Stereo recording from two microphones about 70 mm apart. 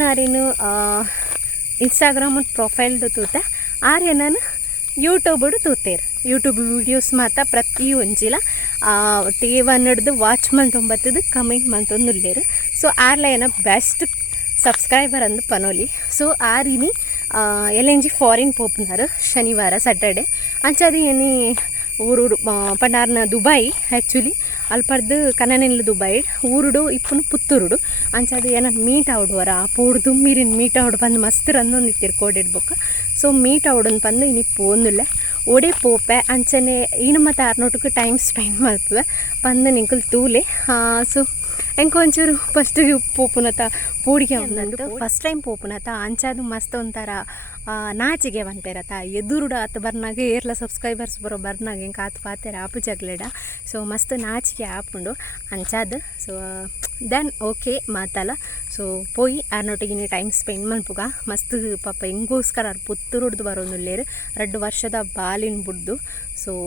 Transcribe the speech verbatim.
Arinu uh, Instagram profile do tuta Aryanan YouTube do tuter YouTube videos mata prati onjila T one the watch month the coming month on the so Arlayana best subscriber and the panoli so Arini uh, L N G foreign popnar Shanivara Saturday anchadi any ಊರು ಪಂಡಾರ್ನ Dubai actually ಅಲ್ಪರ್ದು ಕನನೆಲ್ಲ Dubai ಊರುಡು ಇಪ್ಪನು ಪುತ್ತೂರುಡು ಅಂಚದು ಏನಾರು meet ಆವಡುವರ ಪೂಡು ದುಮ್ಮಿರಿನ meet ಆವಡು ಬಂದು ಮಸ್ತ್ ರನ್ನೊಂದು ಇತ್ತಿರು ಕೋಡಿಡ್ಬೇಕು so meet ಆವಡನ್ ಬಂದು ಇನ್ನಿಪ್ಪು ಒಂದುಲ್ಲೆ ಒಡೆ ಪೋಪೆ ಅಂಚನೆ ಈನು ಮತ್ತು ಆರ್ನೋಟಕ್ಕೆ time spend ಮಾಡ್ತವೆ ಬಂದು ನಿಂಕಲ್ ತೂಲೆ ಸೊ ఇంకొంచెం ఫస్ట్ పోపునత పూడిಗೆ ఉందండు ಫಸ್ಟ್ ಟೈಮ್ పోపునತ ಅಂಚಾದು ಮಸ್ತ್ ಒಂಥರ ನಾಚಿಗೆ ಬಂತೇರತ ಎದುರುಡ ಆತ ಬರ್ನಾಗ ಏರ್ಲ ಸಬ್ಸ್ಕ್ರೈಬರ್ಸ್ ಬರೋ ಬರ್ನಾಗ ಹಿಂಗೆ ಕಾತು ಪಾತೇರ ಆಪು ಜಗ್ಲೇಡ ಸೊ ಮಸ್ತ್ ನಾಚಿಗೆ ಆಪುಂಡು ಅಂಚಾದು ಸೊ ದೆನ್ ಓಕೆ ಮಾತಲ್ಲ ಸೊ పోయి ಆರ್ನೊಟ್ಟಿಗೆ ಟೈಮ್ ಸ್ಪೆಂಡ್ ಮಲ್ಪುಗ ಮಸ್ತ್ ಪಾಪ ಹಿಂಗೋಸ್ಕರ ಪುತ್ತೂರುಡ್ದು ಬರೋನು ಲೇರು ಎರಡು ವರ್ಷದ ಬಾಲಿನ ಬುಡ್ದು ಸೊ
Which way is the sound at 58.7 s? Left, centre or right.
Left.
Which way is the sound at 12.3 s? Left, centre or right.
Left.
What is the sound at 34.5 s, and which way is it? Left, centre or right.
Speech, left.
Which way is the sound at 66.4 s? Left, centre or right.
Left.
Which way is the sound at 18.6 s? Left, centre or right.
Left.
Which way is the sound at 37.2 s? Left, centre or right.
Left.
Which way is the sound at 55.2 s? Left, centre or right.
Left.